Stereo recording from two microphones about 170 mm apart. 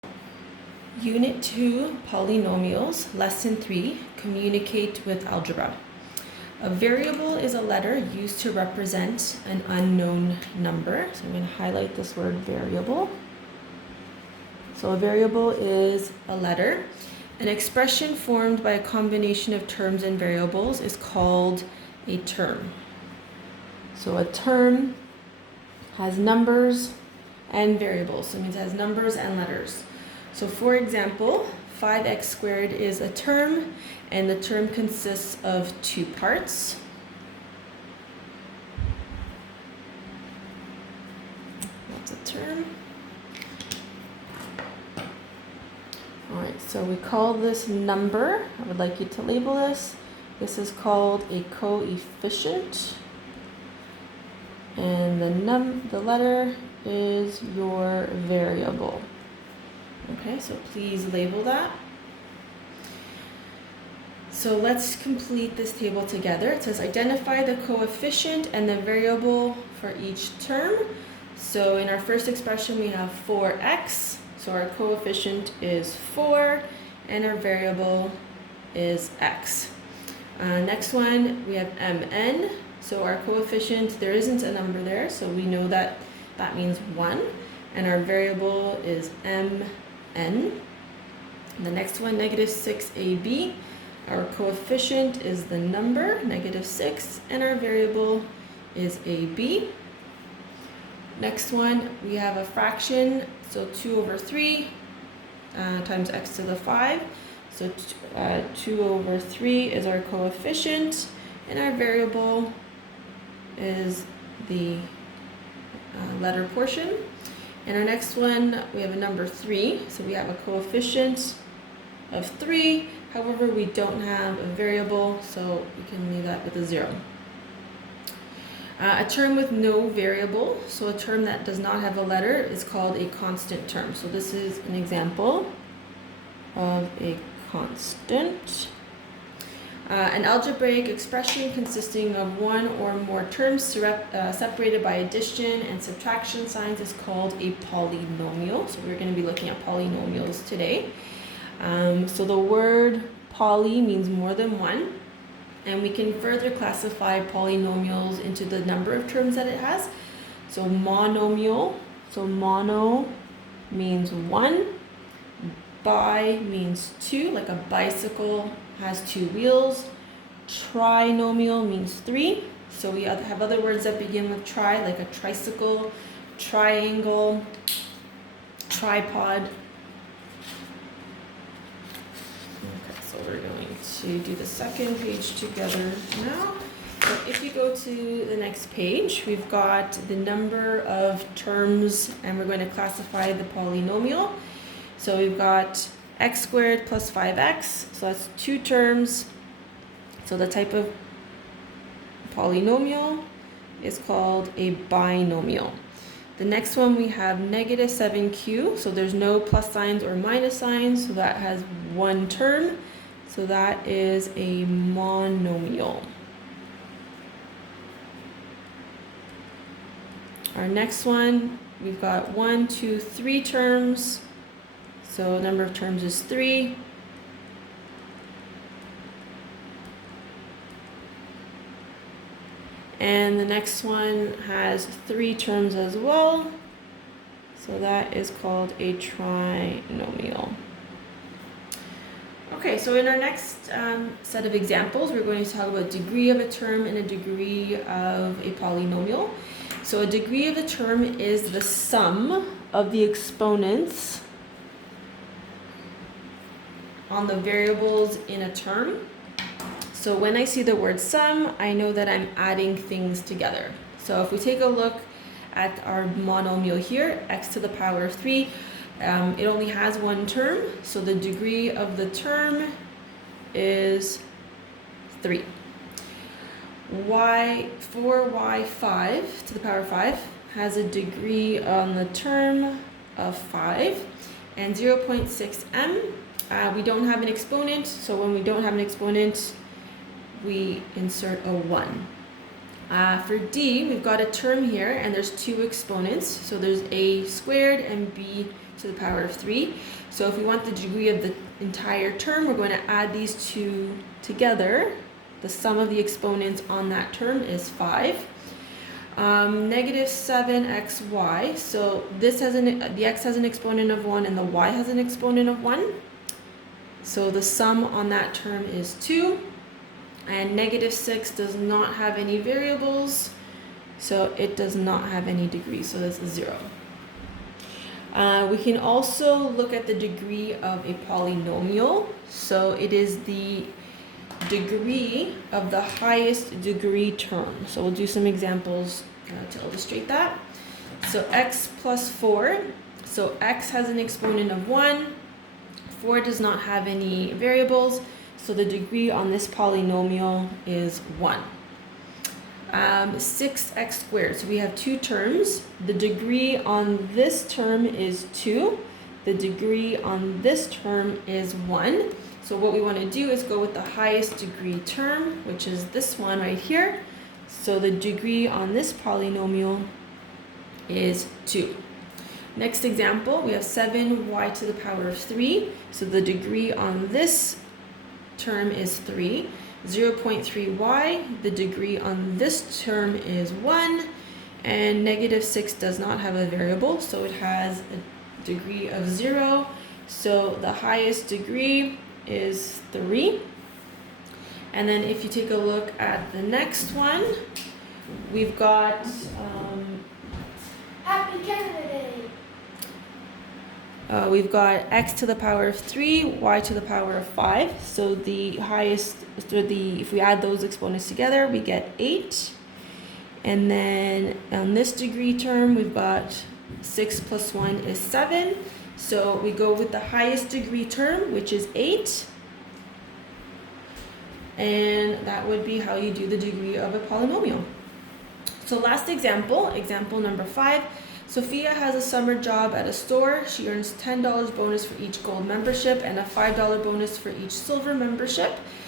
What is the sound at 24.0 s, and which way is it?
A woman's voice, 20° right (ahead or behind).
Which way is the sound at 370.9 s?
65° right (ahead or behind).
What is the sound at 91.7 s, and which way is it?
A woman's voice, 65° right (ahead or behind).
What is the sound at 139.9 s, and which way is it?
A woman's voice, 60° right (ahead or behind).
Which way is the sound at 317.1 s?
60° right (ahead or behind).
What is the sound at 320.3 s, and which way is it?
A woman's voice, 60° right (ahead or behind).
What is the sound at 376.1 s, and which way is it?
Speech, 50° right (ahead or behind).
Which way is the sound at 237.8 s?
50° right (ahead or behind).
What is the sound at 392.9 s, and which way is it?
A woman's voice, 45° right (ahead or behind).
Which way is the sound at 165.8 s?
45° right (ahead or behind).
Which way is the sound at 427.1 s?
60° right (ahead or behind).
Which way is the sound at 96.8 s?
55° right (ahead or behind).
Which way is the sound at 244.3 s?
65° right (ahead or behind).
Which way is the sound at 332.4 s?
70° right (ahead or behind).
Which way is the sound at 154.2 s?
55° right (ahead or behind).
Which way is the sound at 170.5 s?
30° right (ahead or behind).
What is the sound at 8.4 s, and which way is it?
A woman's voice, 60° right (ahead or behind).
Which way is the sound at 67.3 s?
65° right (ahead or behind).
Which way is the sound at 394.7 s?
60° right (ahead or behind).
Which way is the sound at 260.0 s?
55° right (ahead or behind).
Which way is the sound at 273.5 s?
55° right (ahead or behind).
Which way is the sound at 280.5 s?
55° right (ahead or behind).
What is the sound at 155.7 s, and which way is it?
A woman's voice, 60° right (ahead or behind).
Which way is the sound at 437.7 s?
60° right (ahead or behind).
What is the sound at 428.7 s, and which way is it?
A woman's voice, 60° right (ahead or behind).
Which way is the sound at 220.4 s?
50° right (ahead or behind).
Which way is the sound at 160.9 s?
50° right (ahead or behind).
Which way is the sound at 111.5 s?
65° right (ahead or behind).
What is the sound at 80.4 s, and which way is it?
A woman's voice, 60° right (ahead or behind).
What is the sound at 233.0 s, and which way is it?
Speech, 60° right (ahead or behind).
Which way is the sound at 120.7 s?
50° right (ahead or behind).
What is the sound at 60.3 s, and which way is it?
Speech, 50° right (ahead or behind).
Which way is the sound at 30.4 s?
55° right (ahead or behind).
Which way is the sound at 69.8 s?
60° right (ahead or behind).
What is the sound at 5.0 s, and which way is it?
A woman's voice, 60° right (ahead or behind).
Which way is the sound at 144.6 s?
55° right (ahead or behind).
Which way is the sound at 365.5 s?
60° right (ahead or behind).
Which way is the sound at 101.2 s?
60° right (ahead or behind).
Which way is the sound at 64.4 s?
60° right (ahead or behind).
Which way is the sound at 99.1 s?
60° right (ahead or behind).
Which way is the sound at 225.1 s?
55° right (ahead or behind).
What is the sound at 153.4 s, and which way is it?
A woman's voice, 30° right (ahead or behind).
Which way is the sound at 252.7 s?
5° right (ahead or behind).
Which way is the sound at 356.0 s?
40° right (ahead or behind).